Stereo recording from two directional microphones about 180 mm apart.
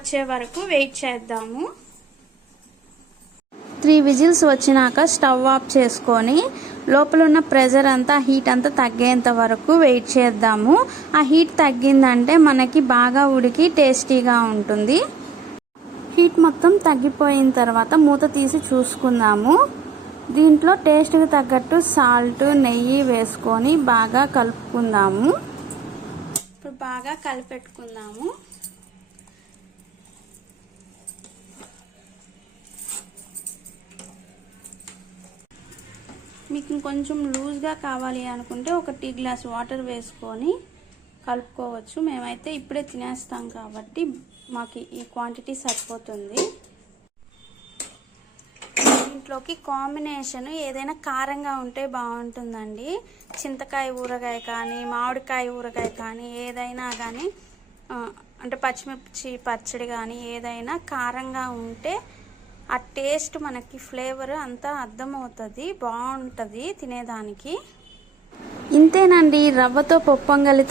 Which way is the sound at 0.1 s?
Centre (ahead or behind).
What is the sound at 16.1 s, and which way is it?
A woman's voice, 20° right (ahead or behind).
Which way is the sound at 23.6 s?
20° right (ahead or behind).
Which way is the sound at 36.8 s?
Centre (ahead or behind).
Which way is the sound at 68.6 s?
25° right (ahead or behind).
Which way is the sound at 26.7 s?
Centre (ahead or behind).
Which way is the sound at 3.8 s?
20° right (ahead or behind).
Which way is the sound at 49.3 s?
5° left (ahead or behind).